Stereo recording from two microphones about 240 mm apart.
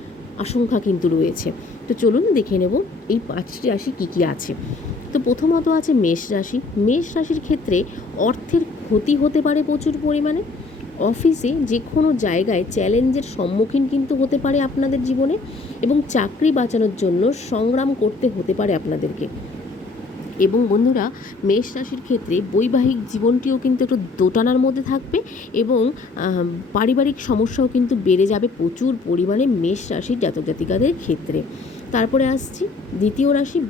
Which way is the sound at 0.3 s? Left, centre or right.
Left.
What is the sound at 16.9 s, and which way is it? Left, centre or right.
Speech, left.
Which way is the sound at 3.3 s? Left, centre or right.
Left.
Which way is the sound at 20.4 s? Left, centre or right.
Left.